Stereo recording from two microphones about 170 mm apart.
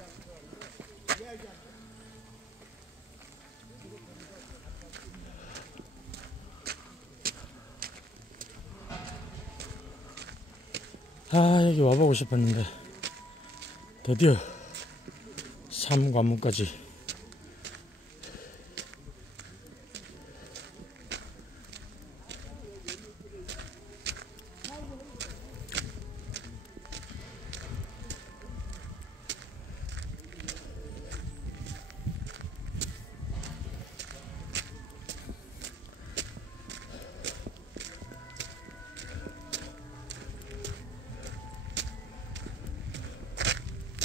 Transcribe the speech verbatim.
아, 여기 와보고 싶었는데 드디어 삼관문까지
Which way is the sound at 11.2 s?
35° left (ahead or behind).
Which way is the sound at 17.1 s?
90° right.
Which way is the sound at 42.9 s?
90° right.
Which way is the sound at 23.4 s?
90° right.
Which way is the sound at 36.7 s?
90° right.